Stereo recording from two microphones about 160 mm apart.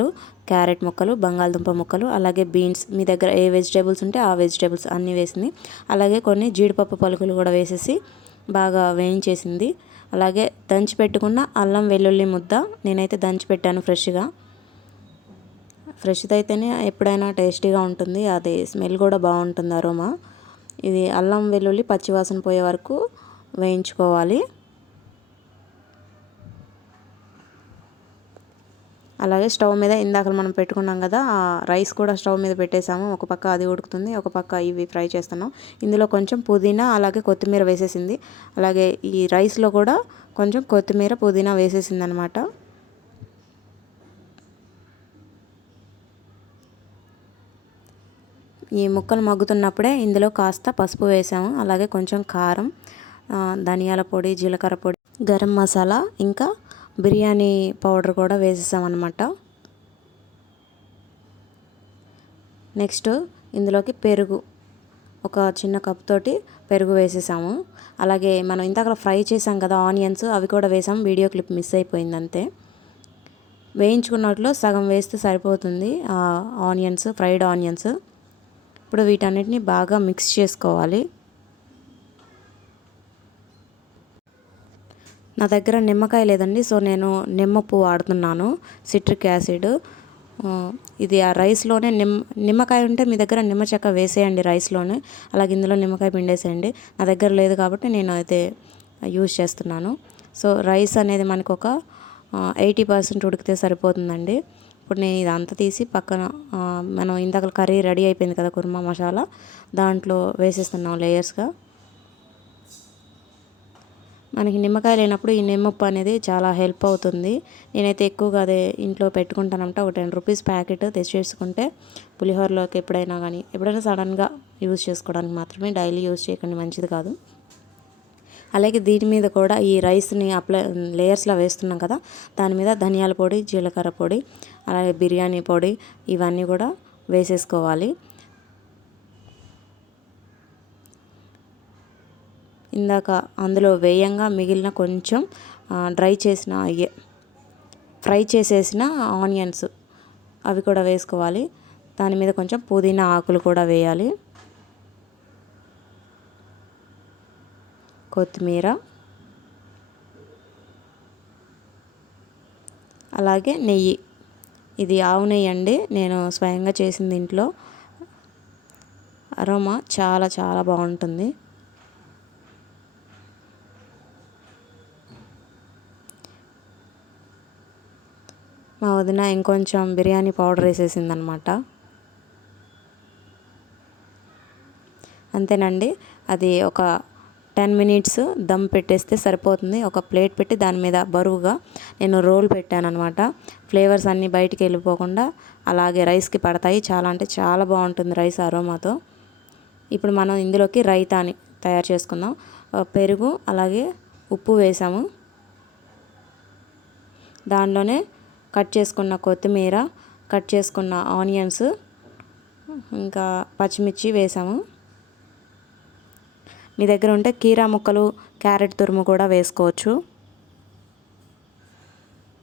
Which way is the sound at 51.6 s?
50° left (ahead or behind).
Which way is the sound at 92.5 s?
55° left (ahead or behind).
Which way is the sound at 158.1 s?
45° left (ahead or behind).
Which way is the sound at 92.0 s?
40° left (ahead or behind).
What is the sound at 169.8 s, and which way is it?
Speech, 55° left (ahead or behind).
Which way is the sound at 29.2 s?
45° left (ahead or behind).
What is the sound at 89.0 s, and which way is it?
Speech, 60° left (ahead or behind).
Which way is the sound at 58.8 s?
40° left (ahead or behind).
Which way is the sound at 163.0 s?
50° left (ahead or behind).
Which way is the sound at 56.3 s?
55° left (ahead or behind).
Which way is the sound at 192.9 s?
50° left (ahead or behind).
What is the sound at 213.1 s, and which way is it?
A woman's voice, 50° left (ahead or behind).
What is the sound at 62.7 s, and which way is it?
A woman's voice, 45° left (ahead or behind).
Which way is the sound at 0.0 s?
55° left (ahead or behind).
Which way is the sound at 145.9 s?
55° left (ahead or behind).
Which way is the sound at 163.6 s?
50° left (ahead or behind).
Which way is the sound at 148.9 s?
30° left (ahead or behind).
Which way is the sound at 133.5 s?
50° left (ahead or behind).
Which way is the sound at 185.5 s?
50° left (ahead or behind).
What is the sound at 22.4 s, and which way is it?
Speech, 40° left (ahead or behind).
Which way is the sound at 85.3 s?
60° left (ahead or behind).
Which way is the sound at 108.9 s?
50° left (ahead or behind).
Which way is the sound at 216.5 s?
60° left (ahead or behind).